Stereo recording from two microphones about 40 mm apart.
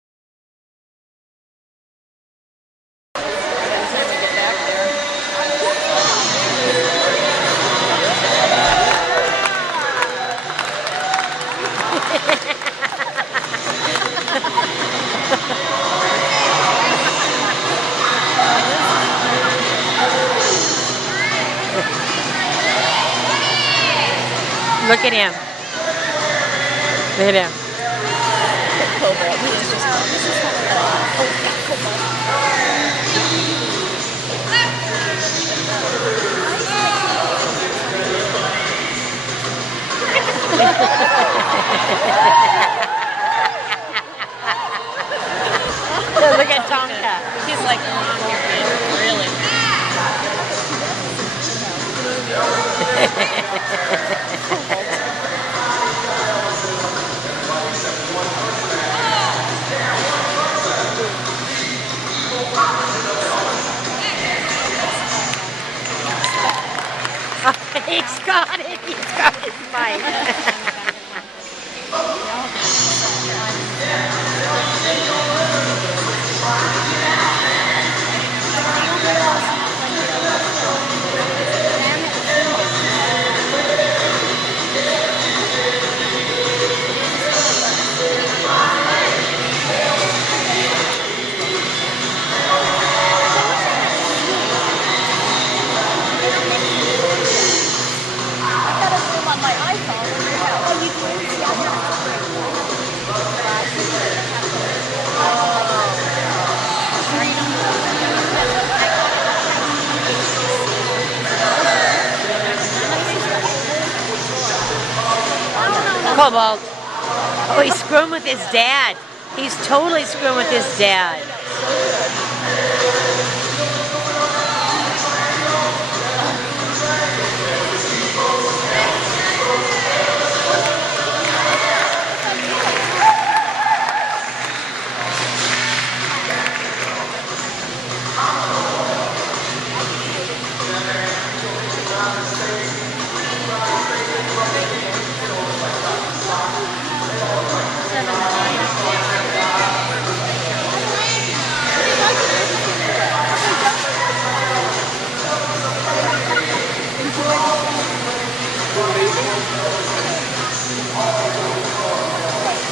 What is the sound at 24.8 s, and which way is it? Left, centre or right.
Speech, centre.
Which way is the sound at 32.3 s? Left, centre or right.
Centre.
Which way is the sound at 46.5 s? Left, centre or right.
Left.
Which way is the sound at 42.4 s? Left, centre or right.
Left.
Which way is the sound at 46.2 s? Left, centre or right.
Left.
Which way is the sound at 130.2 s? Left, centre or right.
Right.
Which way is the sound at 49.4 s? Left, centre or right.
Centre.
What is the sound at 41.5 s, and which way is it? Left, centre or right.
Speech, centre.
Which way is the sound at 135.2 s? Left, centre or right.
Centre.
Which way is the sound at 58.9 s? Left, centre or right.
Centre.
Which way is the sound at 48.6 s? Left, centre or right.
Centre.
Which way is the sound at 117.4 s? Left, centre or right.
Centre.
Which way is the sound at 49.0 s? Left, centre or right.
Centre.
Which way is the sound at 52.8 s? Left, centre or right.
Centre.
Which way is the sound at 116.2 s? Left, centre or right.
Centre.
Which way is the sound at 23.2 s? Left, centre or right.
Centre.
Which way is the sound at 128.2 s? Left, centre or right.
Centre.